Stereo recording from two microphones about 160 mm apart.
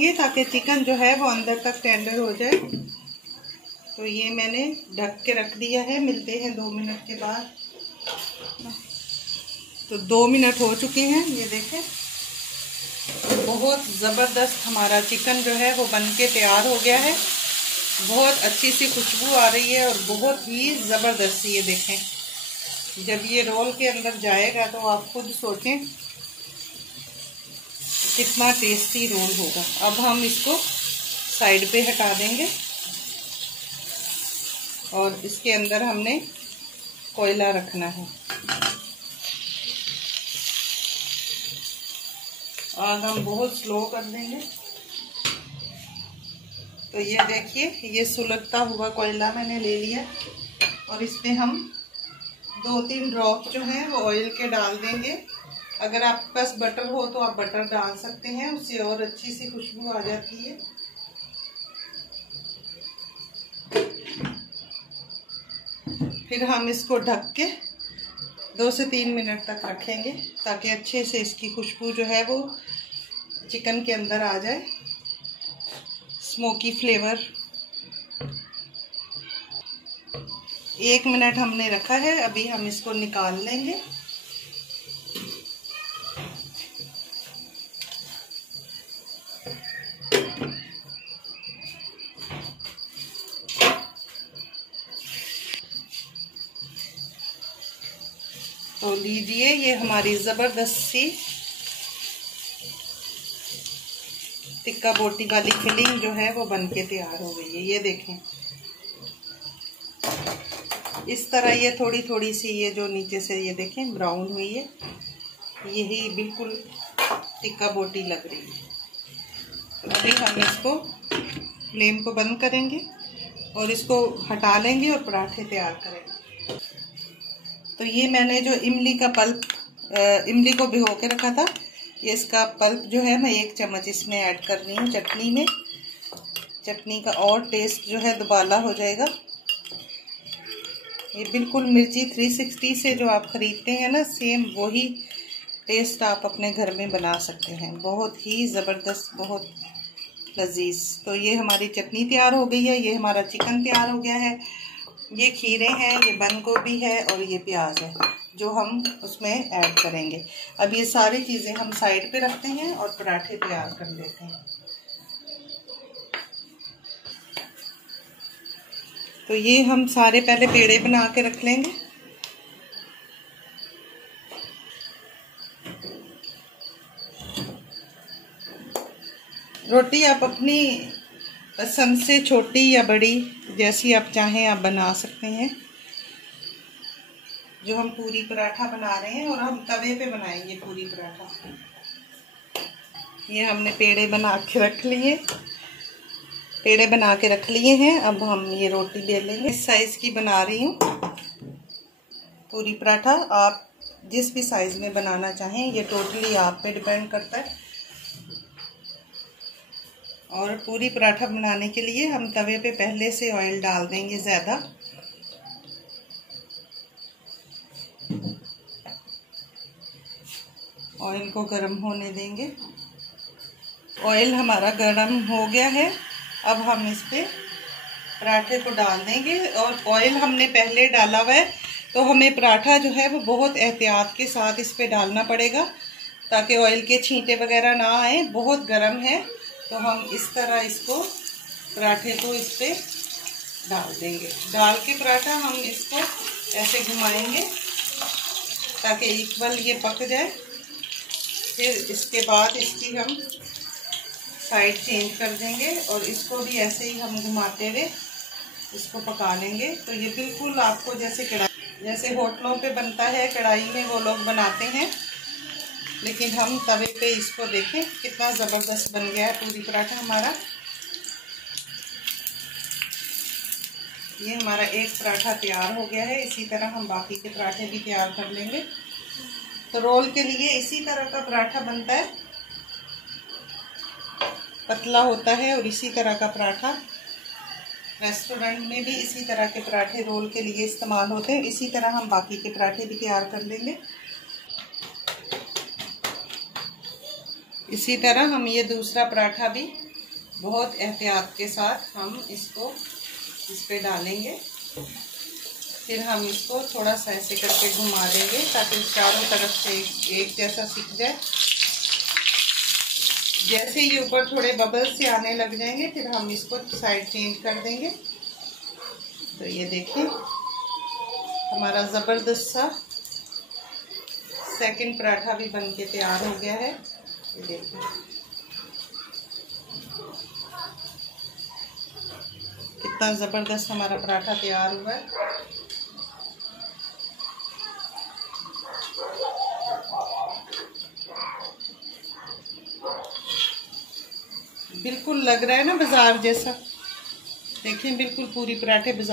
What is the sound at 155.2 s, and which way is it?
Cutlery, 40° left (ahead or behind).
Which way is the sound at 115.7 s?
45° left (ahead or behind).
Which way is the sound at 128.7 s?
55° left (ahead or behind).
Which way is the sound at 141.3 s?
50° left (ahead or behind).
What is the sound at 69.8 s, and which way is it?
A woman's voice, 25° left (ahead or behind).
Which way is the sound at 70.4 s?
50° left (ahead or behind).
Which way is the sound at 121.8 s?
55° left (ahead or behind).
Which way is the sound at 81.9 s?
70° left (ahead or behind).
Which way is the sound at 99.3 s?
90° left.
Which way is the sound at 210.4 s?
60° left (ahead or behind).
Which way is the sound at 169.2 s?
45° left (ahead or behind).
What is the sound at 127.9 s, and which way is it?
A man's voice, 70° left (ahead or behind).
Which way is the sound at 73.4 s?
30° left (ahead or behind).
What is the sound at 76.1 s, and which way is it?
A woman's voice, 80° left.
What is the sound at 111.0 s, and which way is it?
Speech, 55° left (ahead or behind).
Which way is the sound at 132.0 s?
55° left (ahead or behind).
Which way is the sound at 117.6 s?
65° left (ahead or behind).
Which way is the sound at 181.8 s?
90° left.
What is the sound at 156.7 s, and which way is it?
Cutlery, 30° left (ahead or behind).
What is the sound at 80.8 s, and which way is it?
Speech, 55° left (ahead or behind).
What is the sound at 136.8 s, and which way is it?
A woman's voice, 50° left (ahead or behind).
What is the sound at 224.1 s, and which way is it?
Speech, 45° left (ahead or behind).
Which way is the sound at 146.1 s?
50° left (ahead or behind).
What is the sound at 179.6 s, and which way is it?
Speech, 85° left.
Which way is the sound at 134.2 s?
30° left (ahead or behind).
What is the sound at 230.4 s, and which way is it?
A woman's voice, 90° left.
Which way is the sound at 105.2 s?
55° left (ahead or behind).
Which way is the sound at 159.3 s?
50° left (ahead or behind).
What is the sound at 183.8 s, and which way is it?
Speech, 55° left (ahead or behind).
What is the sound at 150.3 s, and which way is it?
Speech, 55° left (ahead or behind).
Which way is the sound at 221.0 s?
55° left (ahead or behind).